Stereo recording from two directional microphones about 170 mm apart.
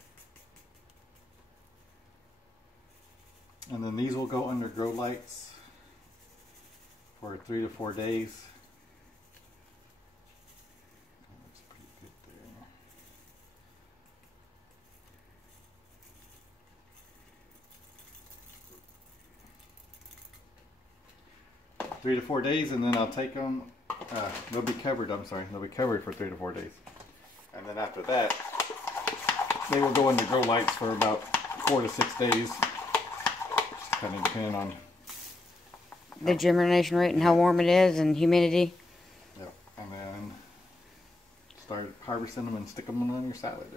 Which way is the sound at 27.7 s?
20° left (ahead or behind).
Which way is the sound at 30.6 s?
15° left (ahead or behind).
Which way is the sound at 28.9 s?
15° left (ahead or behind).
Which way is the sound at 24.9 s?
25° left (ahead or behind).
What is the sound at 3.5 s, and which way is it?
Speech, 25° left (ahead or behind).